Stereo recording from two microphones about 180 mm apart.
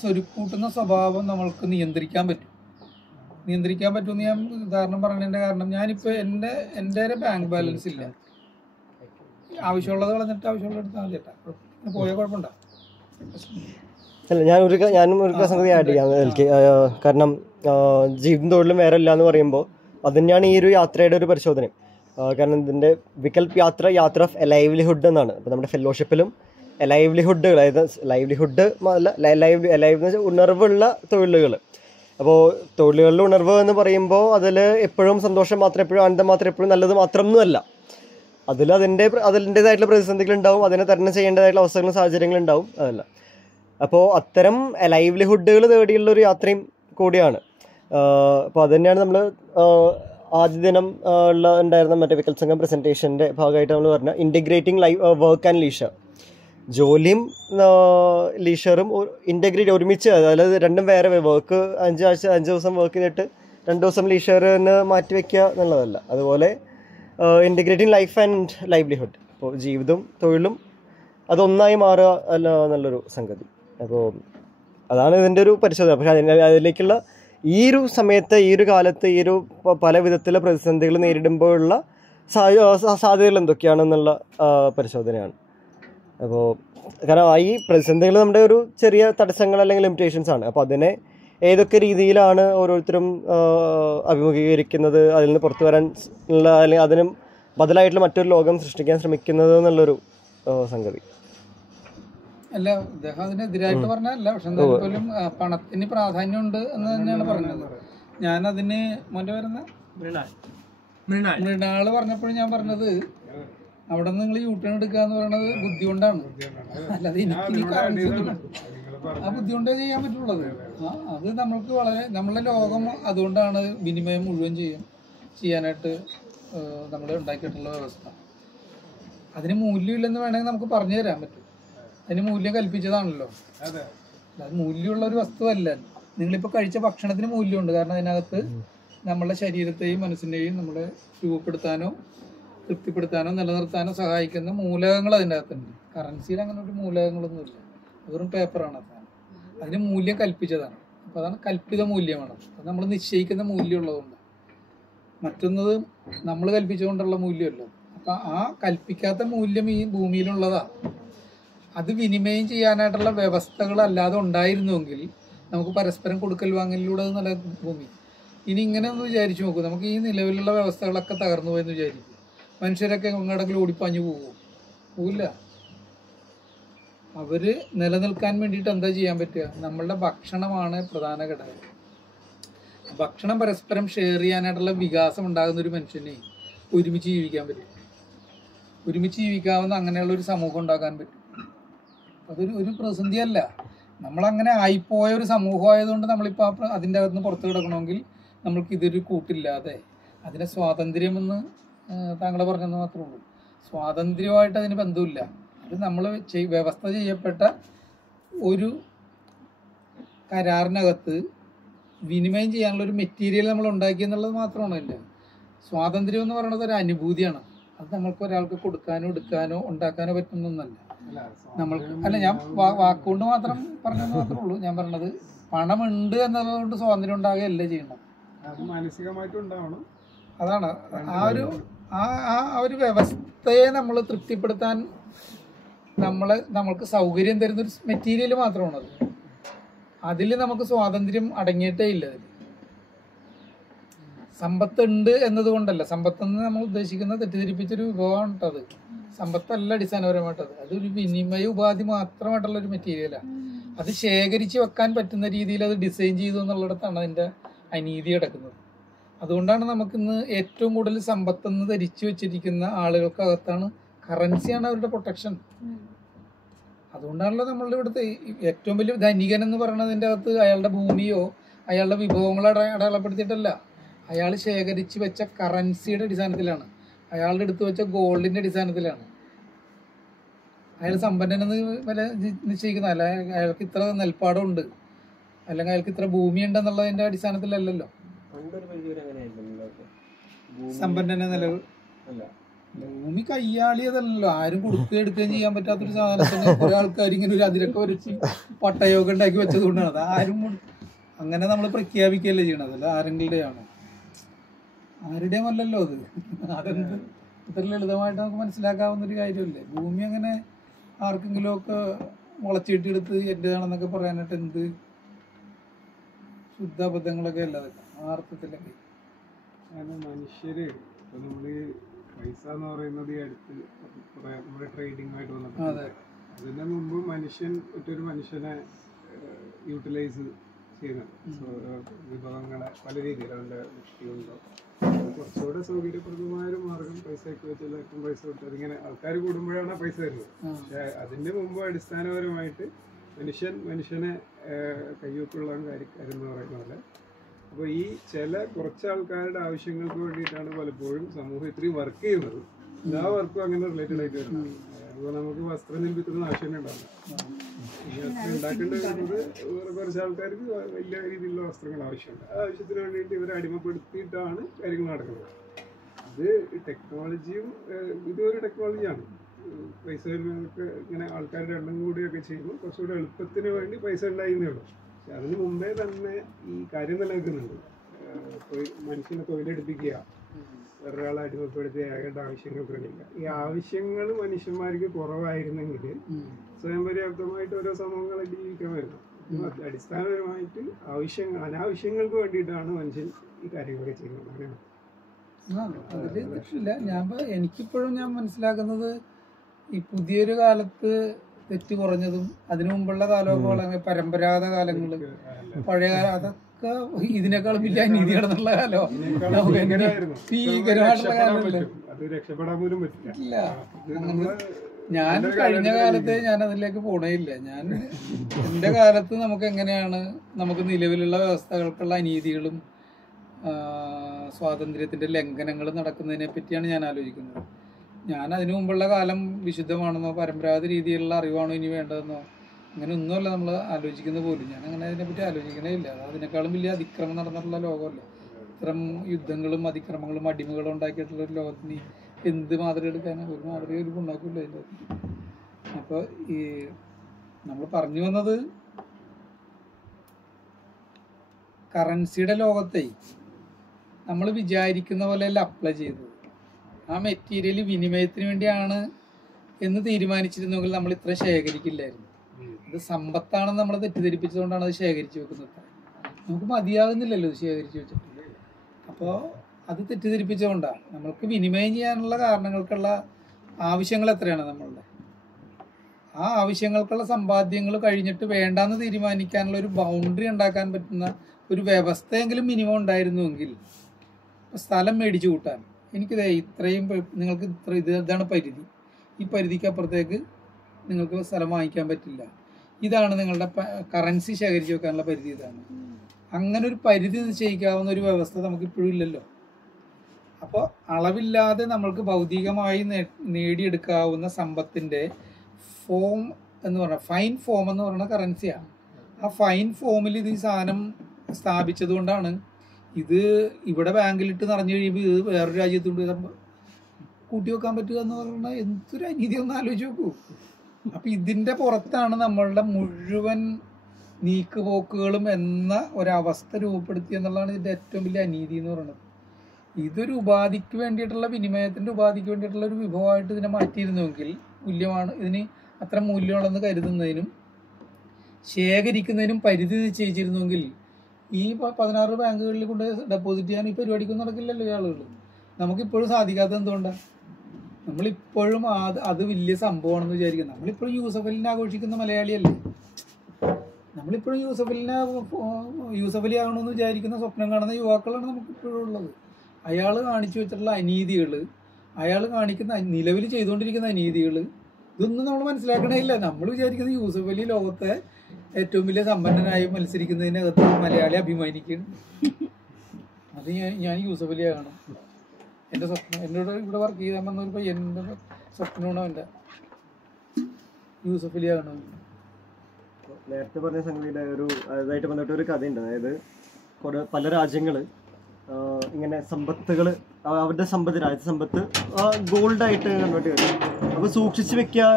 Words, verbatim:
സ്വരുക്കൂട്ടുന്ന സ്വഭാവം നമ്മൾക്ക് നിയന്ത്രിക്കാൻ പറ്റും നിയന്ത്രിക്കാൻ പറ്റുമെന്ന് ഞാൻ ഉദാഹരണം പറഞ്ഞതിൻ്റെ കാരണം ഞാനിപ്പോൾ എൻ്റെ എൻ്റെ ഒരു ബാങ്ക് ബാലൻസ് ഇല്ല, ആവശ്യമുള്ളത് കളഞ്ഞിട്ട് ആവശ്യമുള്ളത് എടുത്താൽ മതി കേട്ടോ, പോയാൽ കുഴപ്പമുണ്ടോ? അല്ല, ഞാൻ ഒരു ഞാനും ഒരു സംഗതി ആഡ് ചെയ്യാം എനിക്ക്, കാരണം ജീവിതം തൊഴിലും വേറെ ഇല്ല എന്ന് പറയുമ്പോൾ അത് തന്നെയാണ് ഈ ഒരു യാത്രയുടെ ഒരു പരിശോധന. കാരണം ഇതിൻ്റെ വികൽപ്പ് യാത്ര യാത്ര ഓഫ് എ ലൈവ്ലിഹുഡ് എന്നാണ്. അപ്പോൾ നമ്മുടെ ഫെലോഷിപ്പിലും ലൈവ്ലിഹുഡുകൾ, അതായത് ലൈവ്ലിഹുഡ് അല്ല ലൈവ് ലൈവ് എന്ന് വെച്ചാൽ ഉണർവുള്ള തൊഴിലുകൾ. അപ്പോൾ തൊഴിലുകളിൽ ഉണർവ് എന്ന് പറയുമ്പോൾ അതിൽ എപ്പോഴും സന്തോഷം മാത്രം, എപ്പോഴും ആനന്ദം മാത്രം, എപ്പോഴും നല്ലത് മാത്രമൊന്നുമല്ല. അതിൽ അതിൻ്റെ അതിൻ്റേതായിട്ടുള്ള പ്രതിസന്ധികളുണ്ടാവും, അതിനെ തരണം ചെയ്യേണ്ടതായിട്ടുള്ള അവസരങ്ങളും സാഹചര്യങ്ങളുണ്ടാവും, അതല്ല. അപ്പോൾ അത്തരം ലൈവ്ലിഹുഡുകൾ തേടിയുള്ള ഒരു യാത്രയും കൂടിയാണ്. അപ്പോൾ അത് തന്നെയാണ് നമ്മൾ ആദ്യ ദിനം ഉള്ള ഉണ്ടായിരുന്ന മറ്റേ വികൽ സംഘം പ്രസൻറ്റേഷൻ്റെ ഭാഗമായിട്ട് നമ്മൾ പറഞ്ഞ integrating life work and leisure. ജോലിയും ലീഷറും ഇൻറ്റഗ്രേറ്റ് ഒരുമിച്ച്, അതായത് രണ്ടും വേറെ വർക്ക് അഞ്ചാഴ്ച അഞ്ച് ദിവസം വർക്ക് ചെയ്തിട്ട് രണ്ട് ദിവസം ലീഷറിന് മാറ്റി വയ്ക്കുക എന്നുള്ളതല്ല. അതുപോലെ ഇൻറ്റഗ്രേറ്റിംഗ് ലൈഫ് ആൻഡ് ലൈവ്ലിഹുഡ്, അപ്പോൾ ജീവിതവും തൊഴിലും അതൊന്നായി മാറുക അല്ല എന്നുള്ളൊരു സംഗതി. അപ്പോൾ അതാണ് ഇതിൻ്റെ ഒരു പരിശോധന. പക്ഷേ അതിന് അതിലേക്കുള്ള ഈ ഒരു സമയത്ത്, ഈ ഒരു കാലത്ത്, ഈ ഒരു പല വിധത്തിലുള്ള പ്രതിസന്ധികൾ നേരിടുമ്പോഴുള്ള സാധ്യതകൾ എന്തൊക്കെയാണെന്നുള്ള പരിശോധനയാണ്. അപ്പോൾ കാരണം ഈ പ്രതിസന്ധികൾ നമ്മുടെ ഒരു ചെറിയ തടസ്സങ്ങൾ അല്ലെങ്കിൽ ലിമിറ്റേഷൻസ് ആണ്. അപ്പോൾ അതിനെ ഏതൊക്കെ രീതിയിലാണ് ഓരോരുത്തരും അഭിമുഖീകരിക്കുന്നത്, അതിൽ നിന്ന് പുറത്തു വരാൻ ഉള്ള അല്ലെങ്കിൽ അതിനും ബദലായിട്ടുള്ള മറ്റൊരു ലോകം സൃഷ്ടിക്കാൻ ശ്രമിക്കുന്നത് എന്നുള്ളൊരു സംഗതി. അല്ല, അദ്ദേഹം അതിനെതിരായിട്ട് പറഞ്ഞല്ല, പക്ഷെ പോലും പണത്തിന് പ്രാധാന്യമുണ്ട് എന്ന് തന്നെയാണ് പറഞ്ഞത്. ഞാനതിന് മോൻ്റെ വരുന്ന മൃണാള് പറഞ്ഞപ്പോഴും ഞാൻ പറഞ്ഞത് അവിടെ നിന്ന് നിങ്ങൾ യൂട്ടേൺ എടുക്കുക എന്ന് പറയുന്നത് ബുദ്ധി കൊണ്ടാണ്, അല്ലാതെ എനിക്ക് ആ ബുദ്ധി കൊണ്ടേ ചെയ്യാൻ പറ്റുള്ളത്. അത് നമ്മൾക്ക് വളരെ നമ്മളുടെ ലോകം അതുകൊണ്ടാണ് വിനിമയം മുഴുവൻ ചെയ്യും ചെയ്യാനായിട്ട് നമ്മൾ ഉണ്ടാക്കിയിട്ടുള്ള വ്യവസ്ഥ. അതിന് മൂല്യമില്ലെന്ന് വേണമെങ്കിൽ നമുക്ക് പറഞ്ഞു തരാൻ പറ്റും. അതിന് മൂല്യം കൽപ്പിച്ചതാണല്ലോ, അത് മൂല്യമുള്ള ഒരു വസ്തുവല്ല. നിങ്ങളിപ്പോൾ കഴിച്ച ഭക്ഷണത്തിന് മൂല്യമുണ്ട്, കാരണം അതിനകത്ത് നമ്മളുടെ ശരീരത്തെയും മനസ്സിനെയും നമ്മളെ രൂപപ്പെടുത്താനോ തൃപ്തിപ്പെടുത്താനോ നിലനിർത്താനോ സഹായിക്കുന്ന മൂലകങ്ങൾ അതിൻ്റെ അകത്തുണ്ട്. കറൻസിയിൽ അങ്ങനെ ഒരു മൂലകങ്ങളൊന്നുമില്ല, വെറും പേപ്പറാണ്. അതാണ് അതിന് മൂല്യം കൽപ്പിച്ചതാണ്. അപ്പോൾ അതാണ് കൽപ്പിത മൂല്യമാണ്. അത് നമ്മൾ നിശ്ചയിക്കുന്ന മൂല്യമുള്ളതുകൊണ്ട്. മറ്റൊന്നത് നമ്മൾ കൽപ്പിച്ചുകൊണ്ടുള്ള മൂല്യമല്ല. അപ്പം ആ കൽപ്പിക്കാത്ത മൂല്യം ഈ ഭൂമിയിലുള്ളതാണ്. അത് വിനിമയം ചെയ്യാനായിട്ടുള്ള വ്യവസ്ഥകൾ അല്ലാതെ ഉണ്ടായിരുന്നുവെങ്കിൽ നമുക്ക് പരസ്പരം കൊടുക്കൽ വാങ്ങലിലൂടെ അത് നല്ല ഭൂമി. ഇനി ഇങ്ങനെ ഒന്ന് വിചാരിച്ചു നോക്കൂ, നമുക്ക് ഈ നിലവിലുള്ള വ്യവസ്ഥകളൊക്കെ തകർന്നു പോയെന്ന് വിചാരിക്കും. മനുഷ്യരൊക്കെ എങ്ങോട്ടെങ്കിലും ഓടിപ്പാഞ്ഞു പോകുമോ? പോവില്ല. അവർ നിലനിൽക്കാൻ വേണ്ടിയിട്ട് എന്താ ചെയ്യാൻ പറ്റുക? നമ്മളുടെ ഭക്ഷണമാണ് പ്രധാന ഘടകം. ഭക്ഷണം പരസ്പരം ഷെയർ ചെയ്യാനായിട്ടുള്ള വികാസം ഉണ്ടാകുന്ന ഒരു മനുഷ്യനെ ഒരുമിച്ച് ജീവിക്കാൻ പറ്റും. ഒരുമിച്ച് ജീവിക്കാവുന്ന അങ്ങനെയുള്ള ഒരു സമൂഹം ഉണ്ടാക്കാൻ പറ്റും. അതൊരു ഒരു പ്രതിസന്ധിയല്ല. നമ്മളങ്ങനെ ആയിപ്പോയ ഒരു സമൂഹമായതുകൊണ്ട് നമ്മളിപ്പോൾ അതിൻ്റെ അകത്ത് നിന്ന് പുറത്ത് കിടക്കണമെങ്കിൽ നമ്മൾക്ക് ഇതൊരു കൂട്ടില്ലാതെ അതിനെ സ്വാതന്ത്ര്യമെന്ന് താങ്കൾ പറഞ്ഞെന്ന് മാത്രമേ ഉള്ളൂ. സ്വാതന്ത്ര്യമായിട്ട് അതിന് ബന്ധമില്ല. അത് നമ്മൾ വ്യവസ്ഥ ചെയ്യപ്പെട്ട ഒരു കരാറിനകത്ത് വിനിമയം ചെയ്യാനുള്ള ഒരു മെറ്റീരിയൽ നമ്മൾ ഉണ്ടാക്കി എന്നുള്ളത് മാത്രമാണ് അതിൻ്റെ സ്വാതന്ത്ര്യം എന്ന് പറയുന്നത്. ഒരു അനുഭൂതിയാണ്. അത് നമ്മൾക്ക് ഒരാൾക്ക് കൊടുക്കാനോ എടുക്കാനോ ഉണ്ടാക്കാനോ പറ്റുന്നൊന്നല്ല. നമ്മൾക്ക് അല്ല, ഞാൻ വാക്കുകൊണ്ട് മാത്രം പറഞ്ഞെന്ന് മാത്രമേ ഉള്ളൂ. ഞാൻ പറഞ്ഞത് പണമുണ്ട് എന്നതുകൊണ്ട് സ്വാതന്ത്ര്യം ഉണ്ടാകുകയല്ല ചെയ്യണം. അതാണ് ആ ഒരു ആ ആ ഒരു വ്യവസ്ഥയെ നമ്മൾ തൃപ്തിപ്പെടുത്താൻ നമ്മളെ നമ്മൾക്ക് സൗകര്യം തരുന്നൊരു മെറ്റീരിയൽ മാത്രമാണത്. അതിൽ നമുക്ക് സ്വാതന്ത്ര്യം അടങ്ങിയിട്ടേ ഇല്ല. അതിൽ സമ്പത്തുണ്ട് എന്നതുകൊണ്ടല്ല. സമ്പത്തെന്ന് നമ്മൾ ഉദ്ദേശിക്കുന്ന തെറ്റിദ്ധരിപ്പിച്ചൊരു വിഭവമാണ് അത്. സമ്പത്തല്ല അടിസ്ഥാനപരമായിട്ടത്. അതൊരു വിനിമയ ഉപാധി മാത്രമായിട്ടുള്ളൊരു മെറ്റീരിയലാണ്. അത് ശേഖരിച്ച് വെക്കാൻ പറ്റുന്ന രീതിയിൽ അത് ഡിസൈൻ ചെയ്തു എന്നുള്ളിടത്താണ് അതിൻ്റെ അനീതി കിടക്കുന്നത്. അതുകൊണ്ടാണ് നമുക്കിന്ന് ഏറ്റവും കൂടുതൽ സമ്പത്തെന്ന് ധരിച്ചു വെച്ചിരിക്കുന്ന ആളുകൾക്കകത്താണ് കറൻസിയാണ് അവരുടെ പ്രൊട്ടക്ഷൻ. അതുകൊണ്ടാണല്ലോ നമ്മളുടെ ഇവിടുത്തെ ഏറ്റവും വലിയ ധനികൻ എന്ന് പറയുന്നതിൻ്റെ അകത്ത് അയാളുടെ ഭൂമിയോ അയാളുടെ വിഭവങ്ങളോ അടയാളപ്പെടുത്തിയിട്ടല്ല. അയാൾ ശേഖരിച്ച് വെച്ച കറൻസിയുടെ അടിസ്ഥാനത്തിലാണ്. അയാളുടെ എടുത്തു വെച്ച ഗോൾഡിൻ്റെ അടിസ്ഥാനത്തിലാണ് അയാൾ സമ്പന്നനെന്ന് വില നിശ്ചയിക്കുന്നത്. അല്ല അയാൾക്ക് ഇത്ര നെൽപ്പാടമുണ്ട് അല്ലെങ്കിൽ അയാൾക്ക് ഇത്ര ഭൂമി ഉണ്ടെന്നുള്ളതിൻ്റെ അടിസ്ഥാനത്തിലല്ലല്ലോ സമ്പന്നനെ നിലവ്. ഭൂമി കയ്യാളിയതല്ലോ. ആരും കൊടുക്കുകയും എടുക്കുകയും ചെയ്യാൻ പറ്റാത്തൊരു സാധനത്തിന് കുറെ ആൾക്കാർ ഇങ്ങനെ ഒരു അതിരൊക്കെ വരച്ച് പട്ടയൊക്കെ ഉണ്ടാക്കി വെച്ചത് കൊണ്ടാണ്. അത് ആരും അങ്ങനെ നമ്മൾ പ്രഖ്യാപിക്കുകയല്ലേ ചെയ്യണത്. അല്ല ആരെങ്കിലുടെയാണോ? ആരുടെയും അല്ലല്ലോ അത്. അതെന്ത് ഇത്ര ലളിതമായിട്ട് നമുക്ക് മനസ്സിലാക്കാവുന്നൊരു കാര്യമല്ലേ. ഭൂമി അങ്ങനെ ആർക്കെങ്കിലും ഒക്കെ മുളച്ചിട്ടെടുത്ത് എൻ്റെതാണെന്നൊക്കെ പറയാനായിട്ട് എന്ത് ശുദ്ധാബദ്ധങ്ങളൊക്കെ അല്ലാതെ ആ അർത്ഥത്തിലൊക്കെ. കാരണം മനുഷ്യര് ഇപ്പൊ നമ്മള് പൈസ എന്ന് പറയുന്നത് ഈ അടുത്ത് കുറെ നമ്മുടെ ട്രേഡിംഗ് ആയിട്ട് വന്നിട്ടുണ്ട്. അതിന് മുമ്പ് മനുഷ്യൻ മറ്റൊരു മനുഷ്യനെ യൂട്ടിലൈസ് ചെയ്യുന്നുണ്ട്, വിഭവങ്ങളെ പല രീതിയിൽ അവൻ്റെ ദൃഷ്ടി കൊണ്ടോ. കുറച്ചുകൂടെ സൗകര്യപ്രദമായ ഒരു മാർഗം പൈസയൊക്കെ വെച്ച് എല്ലാവർക്കും പൈസ കൊടുത്തത്. ഇങ്ങനെ ആൾക്കാർ കൂടുമ്പോഴാണ് പൈസ വരുന്നത്. പക്ഷെ അതിന്റെ മുമ്പ് അടിസ്ഥാനപരമായിട്ട് മനുഷ്യൻ മനുഷ്യനെ കയ്യൊക്കുള്ള കാര്യക്കാരെന്ന് പറയുന്ന പോലെ. അപ്പോൾ ഈ ചില കുറച്ച് ആൾക്കാരുടെ ആവശ്യങ്ങൾക്ക് വേണ്ടിയിട്ടാണ് പലപ്പോഴും സമൂഹം ഇത്രയും വർക്ക് ചെയ്യുന്നത്. എല്ലാ വർക്കും അങ്ങനെ റിലേറ്റഡ് ആയിട്ട് വരുന്നത്. അപ്പോൾ നമുക്ക് വസ്ത്രം നിർമ്മിക്കുന്ന ആവശ്യം ഉണ്ടാവില്ല. ഈ വസ്ത്രം ഉണ്ടാക്കേണ്ടി വരുന്നത് കുറച്ച് ആൾക്കാർക്ക് വലിയ രീതിയിലുള്ള വസ്ത്രങ്ങൾ ആവശ്യമുണ്ട്. ആ ആവശ്യത്തിന് വേണ്ടിയിട്ട് ഇവരെ അടിമപ്പെടുത്തിയിട്ടാണ് കാര്യങ്ങൾ നടക്കുന്നത്. അത് ടെക്നോളജിയും ഇതൊരു ടെക്നോളജിയാണ്. പൈസ വരുന്നതൊക്കെ ഇങ്ങനെ ആൾക്കാരുടെ എണ്ണം കൂടിയൊക്കെ ചെയ്യുമ്പോൾ കുറച്ചുകൂടെ എളുപ്പത്തിന് വേണ്ടി പൈസ ഉണ്ടായിരുന്നേ ഉള്ളൂ. പക്ഷെ അതിന് മുമ്പേ തന്നെ ഈ കാര്യം നിലനിൽക്കുന്നുണ്ട്. മനുഷ്യനെ തൊഴിലെടുപ്പിക്കുക, വേറൊരാളെ അടിമപ്പെടുത്തി അയാളുടെ ആവശ്യങ്ങൾ പ്രകടിക്കുക. ഈ ആവശ്യങ്ങൾ മനുഷ്യന്മാർക്ക് കുറവായിരുന്നെങ്കിൽ സ്വയം പര്യാപ്തമായിട്ട് ഓരോ സമൂഹങ്ങളെ ജീവിക്കാമായിരുന്നു. അടിസ്ഥാനപരമായിട്ട് ആവശ്യങ്ങൾ അനാവശ്യങ്ങൾക്ക് വേണ്ടിയിട്ടാണ് മനുഷ്യൻ ഈ കാര്യങ്ങളൊക്കെ ചെയ്യുന്നത്. അങ്ങനെയാണ്. അതിൽ തെറ്റില്ല. ഞാൻ എനിക്കിപ്പോഴും ഞാൻ മനസ്സിലാക്കുന്നത് ഈ പുതിയൊരു കാലത്ത് തെറ്റ് കുറഞ്ഞതും അതിനു മുമ്പുള്ള കാലമൊക്കെ പരമ്പരാഗത കാലങ്ങള് പഴയ കാലം അതൊക്കെ ഇതിനേക്കാളും വലിയ അനീതി കിടന്നുള്ള കാലോ ഭീകരമായിട്ടുള്ള കാലമല്ല. ഇല്ല, ഞാൻ കഴിഞ്ഞ കാലത്ത് ഞാൻ അതിലേക്ക് പോണേയില്ല. ഞാൻ എന്റെ കാലത്ത് നമുക്ക് എങ്ങനെയാണ് നമുക്ക് നിലവിലുള്ള വ്യവസ്ഥകൾക്കുള്ള അനീതികളും സ്വാതന്ത്ര്യത്തിന്റെ ലംഘനങ്ങളും നടക്കുന്നതിനെ പറ്റിയാണ് ഞാൻ ആലോചിക്കുന്നത്. ഞാൻ അതിനു മുമ്പുള്ള കാലം വിശുദ്ധമാണെന്നോ പരമ്പരാഗത രീതിയിലുള്ള അറിവാണോ ഇനി വേണ്ടതെന്നോ അങ്ങനെ ഒന്നുമല്ല നമ്മൾ ആലോചിക്കുന്നത് പോലും. ഞാൻ അങ്ങനെ അതിനെപ്പറ്റി ആലോചിക്കണേ ഇല്ല. അത് അതിനേക്കാളും വലിയ അതിക്രമം നടന്നിട്ടുള്ള ലോകമല്ല. ഇത്തരം യുദ്ധങ്ങളും അതിക്രമങ്ങളും അടിമകളും ഉണ്ടാക്കിയിട്ടുള്ള ഒരു ലോകത്തിന് എന്ത് മാതൃക എടുക്കാനാണ്? ഒരു മാതൃക ഒരു ഉണ്ടാക്കില്ല അതിൻ്റെ. അപ്പോൾ ഈ നമ്മൾ പറഞ്ഞു വന്നത് കറൻസിയുടെ ലോകത്തെ നമ്മൾ വിചാരിക്കുന്ന പോലെയല്ല അപ്ലൈ ചെയ്തത്. ആ മെറ്റീരിയൽ വിനിമയത്തിന് വേണ്ടിയാണ് എന്ന് തീരുമാനിച്ചിരുന്നെങ്കിൽ നമ്മൾ ഇത്ര ശേഖരിക്കില്ലായിരുന്നു. ഇത് സമ്പത്താണെന്ന് നമ്മൾ തെറ്റിദ്ധരിപ്പിച്ചതുകൊണ്ടാണ് അത് ശേഖരിച്ചു വെക്കുന്നത്. നമുക്ക് മതിയാകുന്നില്ലല്ലോ ഇത് ശേഖരിച്ചു വെച്ചിട്ട്. അപ്പോൾ അത് തെറ്റിദ്ധരിപ്പിച്ചുകൊണ്ടാണ്. നമ്മൾക്ക് വിനിമയം ചെയ്യാനുള്ള കാരണങ്ങൾക്കുള്ള ആവശ്യങ്ങൾ എത്രയാണ് നമ്മളുടെ ആ ആവശ്യങ്ങൾക്കുള്ള സമ്പാദ്യങ്ങൾ കഴിഞ്ഞിട്ട് വേണ്ടാന്ന് തീരുമാനിക്കാനുള്ള ഒരു ബൗണ്ടറി ഉണ്ടാക്കാൻ പറ്റുന്ന ഒരു വ്യവസ്ഥയെങ്കിലും മിനിമം ഉണ്ടായിരുന്നുവെങ്കിൽ സ്ഥലം മേടിച്ചു കൂട്ടാൻ എനിക്കിത് ഇത്രയും നിങ്ങൾക്ക് ഇത്ര ഇത് ഇതാണ് പരിധി, ഈ പരിധിക്കപ്പുറത്തേക്ക് നിങ്ങൾക്ക് സ്ഥലം വാങ്ങിക്കാൻ പറ്റില്ല, ഇതാണ് നിങ്ങളുടെ കറൻസി ശേഖരിച്ച് വെക്കാനുള്ള പരിധി, ഇതാണ്. അങ്ങനെ ഒരു പരിധി നിശ്ചയിക്കാവുന്ന ഒരു വ്യവസ്ഥ നമുക്കിപ്പോഴും ഇല്ലല്ലോ. അപ്പോൾ അളവില്ലാതെ നമ്മൾക്ക് ഭൗതികമായി നേടിയെടുക്കാവുന്ന സമ്പത്തിൻ്റെ ഫോം എന്ന് പറഞ്ഞാൽ ഫൈൻ ഫോം എന്ന് പറയുന്ന കറൻസിയാണ്. ആ ഫൈൻ ഫോമിൽ ഇത് ഈ സാധനം സ്ഥാപിച്ചത് കൊണ്ടാണ് ഇത് ഇവിടെ ബാങ്കിലിട്ട് നിറഞ്ഞു കഴിയുമ്പോൾ ഇത് വേറൊരു രാജ്യത്തുകൊണ്ട് കൂട്ടി വെക്കാൻ പറ്റുക എന്ന് പറഞ്ഞാൽ എന്തൊരു അനീതി ഒന്ന് ആലോചിച്ച് നോക്കൂ. അപ്പം ഇതിൻ്റെ പുറത്താണ് നമ്മളുടെ മുഴുവൻ നീക്കുപോക്കുകളും എന്ന ഒരവസ്ഥ രൂപപ്പെടുത്തി എന്നുള്ളതാണ് ഇതിൻ്റെ ഏറ്റവും വലിയ അനീതി എന്ന് പറയുന്നത്. ഇതൊരു ഉപാധിക്ക് വേണ്ടിയിട്ടുള്ള വിനിമയത്തിൻ്റെ ഉപാധിക്ക് വേണ്ടിയിട്ടുള്ള ഒരു വിഭവമായിട്ട് ഇതിനെ മാറ്റിയിരുന്നുവെങ്കിൽ മൂല്യമാണ് ഇതിന് അത്ര മൂല്യമുള്ളതെന്ന് കരുതുന്നതിനും ശേഖരിക്കുന്നതിനും പരിധി നിശ്ചയിച്ചിരുന്നുവെങ്കിൽ ഈ പതിനാറ് ബാങ്കുകളിൽ കൊണ്ട് ഡെപ്പോസിറ്റ് ചെയ്യാൻ ഈ പരിപാടിക്കൊന്നും നടക്കില്ലല്ലോ ഈ ആളുകൾ. നമുക്കിപ്പോഴും സാധിക്കാത്തത് എന്തുകൊണ്ടാണ്? നമ്മളിപ്പോഴും അത് അത് വലിയ സംഭവമാണെന്ന് വിചാരിക്കുന്നത്. നമ്മളിപ്പോഴും യൂസഫലിനെ ആഘോഷിക്കുന്ന മലയാളിയല്ലേ. നമ്മളിപ്പോഴും യൂസഫലിനെ യൂസഫലി ആകണമെന്ന് വിചാരിക്കുന്ന സ്വപ്നം കാണുന്ന യുവാക്കളാണ് നമുക്കിപ്പോഴും ഉള്ളത്. അയാൾ കാണിച്ചു വെച്ചിട്ടുള്ള അനീതികൾ, അയാൾ കാണിക്കുന്ന നിലവിൽ ചെയ്തുകൊണ്ടിരിക്കുന്ന അനീതികൾ, ഇതൊന്നും നമ്മൾ മനസ്സിലാക്കണേ ഇല്ല. നമ്മൾ വിചാരിക്കുന്ന യൂസഫലി ലോകത്തെ ഏറ്റവും വലിയ സമ്പന്നനായി മത്സരിക്കുന്നതിനകത്ത് മലയാളി അഭിമാനിക്കുന്നു. അത് ഞാൻ ഞാൻ യൂസഫലി ആകണം. എൻ്റെ സ്വപ്നം എന്നോട് ഇവിടെ വർക്ക് ചെയ്താൽ വന്നൊരു പയ്യൻ്റെ സ്വപ്നമാണോ എൻ്റെ യൂസഫലി ആകണം. നേരത്തെ പറഞ്ഞ സംഗതിയുടെ ഒരു അതായിട്ട് വന്നിട്ട് ഒരു കഥയുണ്ട്. അതായത് കുറേ പല രാജ്യങ്ങൾ ഇങ്ങനെ സമ്പത്തുകൾ അവരുടെ സമ്പത്ത് രാജ്യ സമ്പത്ത് ഗോൾഡായിട്ട് കൺവേർട്ട് ചെയ്തു. അപ്പോൾ സൂക്ഷിച്ച് വെക്കുക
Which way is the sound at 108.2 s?
Centre (ahead or behind).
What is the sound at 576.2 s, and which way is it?
Speech, 10° left (ahead or behind).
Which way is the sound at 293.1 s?
25° left (ahead or behind).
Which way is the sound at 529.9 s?
5° left (ahead or behind).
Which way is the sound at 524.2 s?
Centre (ahead or behind).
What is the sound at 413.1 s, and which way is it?
A man's voice, 35° right (ahead or behind).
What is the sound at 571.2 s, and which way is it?
Speech, 10° left (ahead or behind).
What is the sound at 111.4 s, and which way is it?
A man's voice, 60° left (ahead or behind).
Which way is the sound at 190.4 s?
Centre (ahead or behind).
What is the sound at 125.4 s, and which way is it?
A man's voice, 5° left (ahead or behind).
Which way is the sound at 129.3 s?
Centre (ahead or behind).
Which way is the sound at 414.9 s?
10° right (ahead or behind).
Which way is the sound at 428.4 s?
Centre (ahead or behind).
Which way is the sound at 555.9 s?
10° left (ahead or behind).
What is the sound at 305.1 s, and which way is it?
A man's voice, 15° left (ahead or behind).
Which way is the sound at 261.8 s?
Centre (ahead or behind).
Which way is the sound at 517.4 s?
Centre (ahead or behind).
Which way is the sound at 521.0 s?
Centre (ahead or behind).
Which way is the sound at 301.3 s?
15° left (ahead or behind).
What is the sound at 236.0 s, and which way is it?
A man's voice, centre (ahead or behind).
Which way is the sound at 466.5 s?
Centre (ahead or behind).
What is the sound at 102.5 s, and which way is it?
Speech, centre (ahead or behind).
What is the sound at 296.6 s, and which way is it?
A man's voice, 25° left (ahead or behind).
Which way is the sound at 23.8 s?
5° left (ahead or behind).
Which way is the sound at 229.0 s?
25° left (ahead or behind).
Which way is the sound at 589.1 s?
5° right (ahead or behind).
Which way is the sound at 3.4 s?
Centre (ahead or behind).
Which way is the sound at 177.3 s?
Centre (ahead or behind).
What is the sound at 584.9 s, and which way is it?
Speech, 5° right (ahead or behind).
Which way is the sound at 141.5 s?
Centre (ahead or behind).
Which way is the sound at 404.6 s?
10° right (ahead or behind).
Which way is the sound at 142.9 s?
Centre (ahead or behind).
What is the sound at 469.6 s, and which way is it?
Speech, centre (ahead or behind).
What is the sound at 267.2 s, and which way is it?
A man's voice, centre (ahead or behind).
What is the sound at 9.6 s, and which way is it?
A man's voice, centre (ahead or behind).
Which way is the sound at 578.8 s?
10° left (ahead or behind).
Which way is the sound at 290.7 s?
Centre (ahead or behind).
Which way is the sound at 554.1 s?
15° left (ahead or behind).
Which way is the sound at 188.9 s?
Centre (ahead or behind).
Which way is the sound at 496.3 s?
Centre (ahead or behind).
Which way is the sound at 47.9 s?
5° left (ahead or behind).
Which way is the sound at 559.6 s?
10° left (ahead or behind).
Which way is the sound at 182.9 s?
Centre (ahead or behind).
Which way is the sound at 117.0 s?
50° left (ahead or behind).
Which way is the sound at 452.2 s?
Centre (ahead or behind).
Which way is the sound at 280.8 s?
Centre (ahead or behind).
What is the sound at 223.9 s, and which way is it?
Speech, 15° left (ahead or behind).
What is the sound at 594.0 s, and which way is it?
Speech, 5° right (ahead or behind).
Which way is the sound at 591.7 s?
15° right (ahead or behind).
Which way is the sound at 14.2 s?
5° right (ahead or behind).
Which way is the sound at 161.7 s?
Centre (ahead or behind).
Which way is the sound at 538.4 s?
5° left (ahead or behind).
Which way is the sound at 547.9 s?
10° left (ahead or behind).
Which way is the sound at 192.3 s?
Centre (ahead or behind).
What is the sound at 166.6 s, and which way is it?
Speech, centre (ahead or behind).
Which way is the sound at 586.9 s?
5° right (ahead or behind).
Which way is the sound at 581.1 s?
10° left (ahead or behind).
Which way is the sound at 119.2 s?
40° left (ahead or behind).